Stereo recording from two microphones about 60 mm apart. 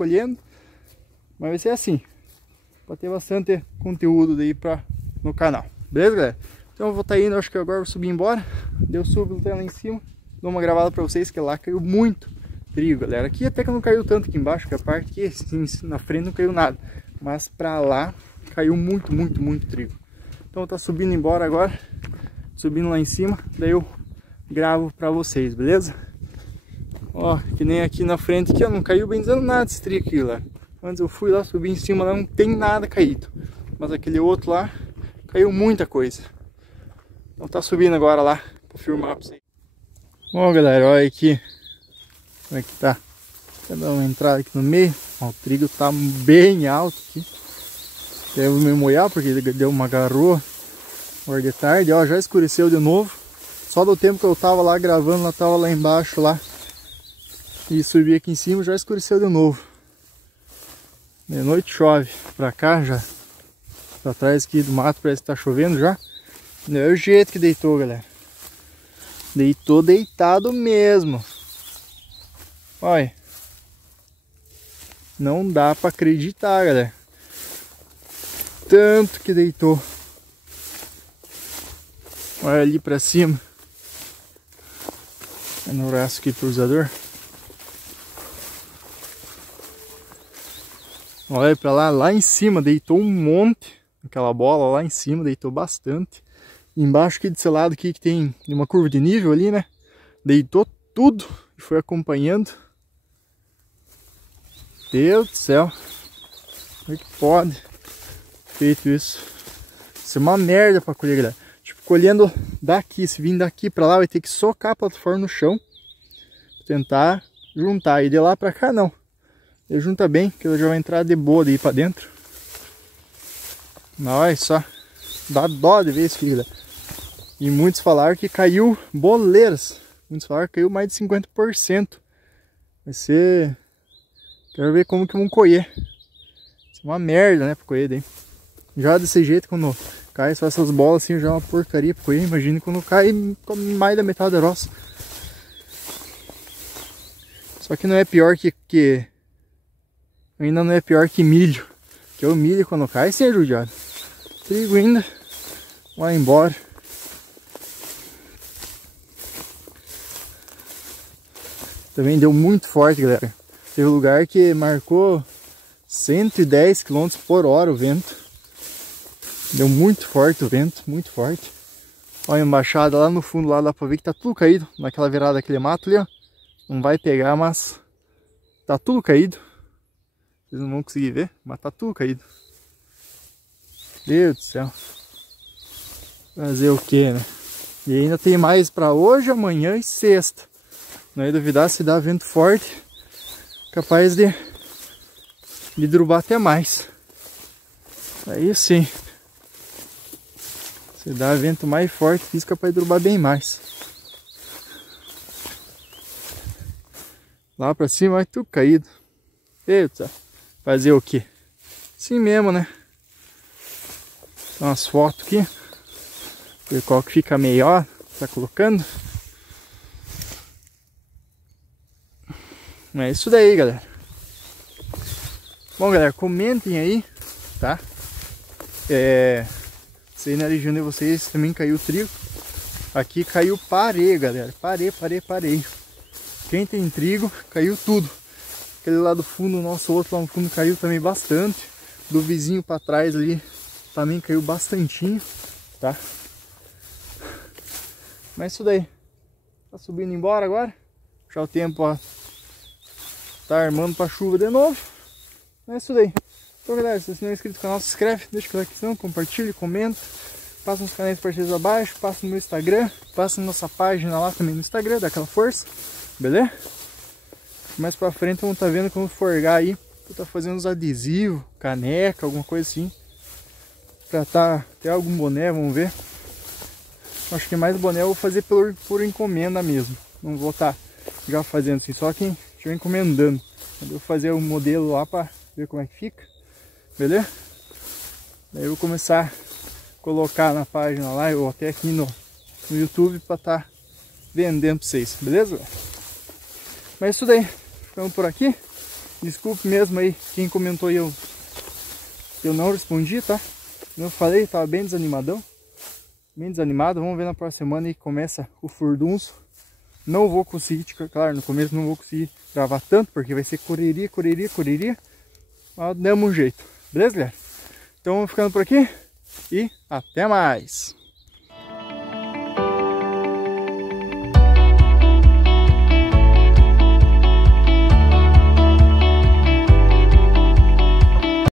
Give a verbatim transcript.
colhendo. Mas vai ser assim, para ter bastante conteúdo daí pra, no canal. Beleza, galera? Então eu vou estar indo, acho que agora eu vou subir embora. Deu subo até lá em cima. Dou uma gravada pra vocês, que lá caiu muito trigo, galera. Aqui até que não caiu tanto aqui embaixo, que a parte aqui assim, na frente não caiu nada. Mas pra lá caiu muito, muito, muito trigo. Então tá subindo embora agora. Subindo lá em cima, daí eu gravo pra vocês, beleza? Ó, que nem aqui na frente aqui, ó, não caiu bem dizendo nada esse trigo aqui, lá. Antes eu fui lá, subi em cima, lá não tem nada caído. Mas aquele outro lá, caiu muita coisa. Então tá subindo agora lá, pra filmar pra vocês. Bom, galera, olha aqui como é que tá. Vou dar uma entrada aqui no meio. Ó, o trigo tá bem alto aqui. Devo me molhar porque ele deu uma garoa agora de tarde. Ó, já escureceu de novo. Só do tempo que eu tava lá gravando, ela tava lá embaixo lá. E subi aqui em cima, já escureceu de novo. De noite chove pra cá, já pra trás aqui do mato parece que tá chovendo já. Não é o jeito que deitou, galera. Deitou deitado mesmo. Olha. Não dá pra acreditar, galera. Tanto que deitou. Olha ali pra cima. É no braço aqui do cruzador. Olha pra lá, lá em cima deitou um monte. Aquela bola lá em cima deitou bastante. Embaixo aqui desse lado aqui que tem uma curva de nível ali, né? Deitou tudo e foi acompanhando. Deus do céu. Como é que pode feito isso? Isso é uma merda pra colher, galera. Tipo, colhendo daqui, se vir daqui pra lá, vai ter que socar a plataforma no chão. Tentar juntar. E de lá pra cá, não. Ele junta bem, que ela já vai entrar de boa daí pra dentro. Mas olha só. Dá dó de ver isso aqui, galera. E muitos falaram que caiu boleiras. Muitos falaram que caiu mais de cinquenta por cento. Vai ser... Quero ver como que vão colher. Isso é uma merda, né, pra colher daí. Já desse jeito, quando cai só essas bolas assim, já é uma porcaria pra colher. Imagina quando cai mais da metade da roça. Só que não é pior que... que... Ainda não é pior que milho. Que o milho quando cai, sim é judiado. Trigo ainda vai embora. Também deu muito forte, galera. Teve um lugar que marcou cento e dez quilômetros por hora o vento. Deu muito forte o vento, muito forte. Olha a embaixada lá no fundo, lá dá pra ver que tá tudo caído. Naquela virada daquele mato ali, ó. Não vai pegar, mas tá tudo caído. Vocês não vão conseguir ver, mas tá tudo caído. Deus do céu. Fazer o que, né? E ainda tem mais para hoje, amanhã e sexta. Não é duvidar, se dá vento forte, capaz de, de derrubar até mais. Aí sim. Se dá vento mais forte, fica capaz de derrubar bem mais. Lá pra cima vai tudo caído. Eita, fazer o que? Assim mesmo, né? São umas fotos aqui. Ver qual que fica melhor. Tá colocando. É isso daí, galera. Bom, galera, comentem aí, tá? É... Se aí na região de vocês também caiu trigo. Aqui caiu parei, galera. Parei, parei, parei. Quem tem trigo, caiu tudo. Aquele lá do fundo, o nosso outro lá no fundo caiu também bastante. Do vizinho para trás ali também caiu bastantinho, tá? Mas isso daí. Tá subindo embora agora. Já o tempo, ó, tá armando para chuva de novo. É isso daí. Então, galera, se você não é inscrito no canal, se inscreve, deixa o like, compartilha, comenta. Passa nos canais parceiros abaixo, passa no meu Instagram, passa na nossa página lá também no Instagram, dá aquela força, beleza? Mais pra frente vamos estar tá vendo como forgar aí, vou tá fazendo uns adesivos, caneca, alguma coisa assim. Pra tá, até algum boné, vamos ver. Acho que mais boné eu vou fazer por, por encomenda mesmo. Não vou estar tá já fazendo assim, só quem estiver encomendando. Eu vou fazer o modelo lá pra ver como é que fica, beleza? Daí eu vou começar a colocar na página lá, ou até aqui no, no YouTube, pra estar tá vendendo pra vocês, beleza? Mas é isso daí, ficamos por aqui. Desculpe mesmo aí quem comentou e eu, eu não respondi, tá? Como eu falei, tava bem desanimadão. Bem desanimado, vamos ver na próxima semana aí que começa o furdunço. Não vou conseguir, claro, no começo não vou conseguir gravar tanto, porque vai ser correria, correria, correria. Mas demos um jeito, beleza, galera? Então vamos ficando por aqui e até mais!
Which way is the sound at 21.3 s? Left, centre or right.
Left.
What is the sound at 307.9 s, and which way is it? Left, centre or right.
Speech, left.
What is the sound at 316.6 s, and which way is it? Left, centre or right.
Speech, left.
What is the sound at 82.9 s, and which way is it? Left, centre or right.
Speech, right.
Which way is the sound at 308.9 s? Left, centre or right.
Left.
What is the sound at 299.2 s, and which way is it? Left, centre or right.
Speech, left.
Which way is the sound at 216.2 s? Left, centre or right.
Right.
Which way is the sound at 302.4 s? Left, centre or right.
Left.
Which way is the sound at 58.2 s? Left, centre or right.
Right.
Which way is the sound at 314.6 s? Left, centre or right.
Left.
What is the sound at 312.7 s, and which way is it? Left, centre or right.
Speech, left.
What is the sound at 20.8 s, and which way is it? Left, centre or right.
Speech, left.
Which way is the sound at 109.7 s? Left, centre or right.
Right.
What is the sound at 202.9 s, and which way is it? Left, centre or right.
Speech, right.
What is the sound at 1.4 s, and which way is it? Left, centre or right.
Speech, left.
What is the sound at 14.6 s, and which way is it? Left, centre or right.
Speech, left.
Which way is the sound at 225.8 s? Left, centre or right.
Left.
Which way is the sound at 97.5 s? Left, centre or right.
Centre.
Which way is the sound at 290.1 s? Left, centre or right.
Left.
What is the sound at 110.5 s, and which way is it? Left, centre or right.
Speech, right.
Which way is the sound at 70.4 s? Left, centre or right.
Centre.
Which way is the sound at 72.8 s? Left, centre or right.
Centre.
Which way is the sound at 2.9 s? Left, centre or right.
Left.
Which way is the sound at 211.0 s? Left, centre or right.
Centre.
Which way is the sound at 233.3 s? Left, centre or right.
Centre.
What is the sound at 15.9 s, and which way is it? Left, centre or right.
Speech, left.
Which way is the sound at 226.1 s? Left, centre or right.
Left.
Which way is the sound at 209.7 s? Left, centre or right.
Right.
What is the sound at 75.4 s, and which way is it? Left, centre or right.
Speech, right.